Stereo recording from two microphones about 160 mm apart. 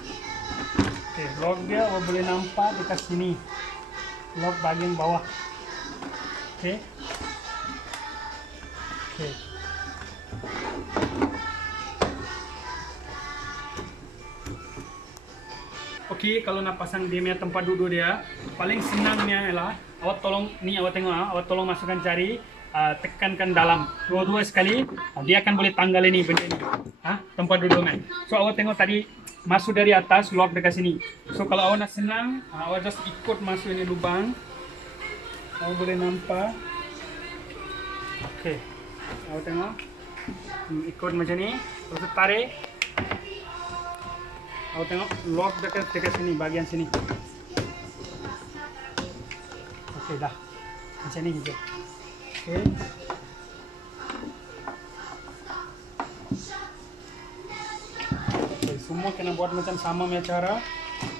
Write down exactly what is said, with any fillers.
Oke, lock dia boleh nampak dekat sini. Lock bagian bawah. Oke. Oke. Oke, kalau nak pasang dia punya tempat duduk dia, paling senangnya ialah awak tolong ni awak tengok, awak tolong masukkan jari, uh, tekankan dalam dua-dua sekali, uh, dia akan boleh tanggal ini benda ni, ha? Tempat duduknya. So awak tengok tadi masuk dari atas, lock dekat sini. So kalau awak nak senang, uh, awak just ikut masuk ini lubang, awak boleh nampak. Oke, awak tengok, hmm, ikut macam ni, terus tarik. Awak tengok lock dekat dekat sini, bagian sini. Okey dah. Macam ni je. Okey. Okay, semua kena buat macam sama punya cara.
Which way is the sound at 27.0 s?
20° left (ahead or behind).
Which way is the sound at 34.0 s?
5° right (ahead or behind).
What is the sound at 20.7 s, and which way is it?
Speech, 5° left (ahead or behind).